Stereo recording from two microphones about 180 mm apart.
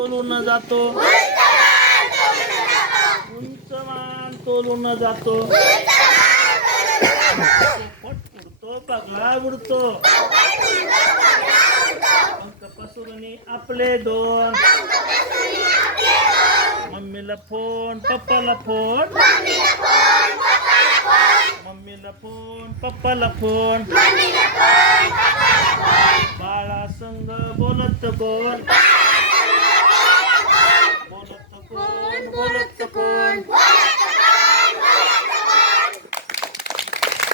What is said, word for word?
तोलून जातो उंचमान तोलून जातो उडतो पगला उडतो पंख पसरून आपले दोन मम्मीला फोन पप्पाला फोन मम्मीला फोन पप्पाला फोन बाळा संग बोलत कोण बोलत कोण बोलत कोण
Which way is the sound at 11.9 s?
45° right (ahead or behind).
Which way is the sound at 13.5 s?
55° right (ahead or behind).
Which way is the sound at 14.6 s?
55° right (ahead or behind).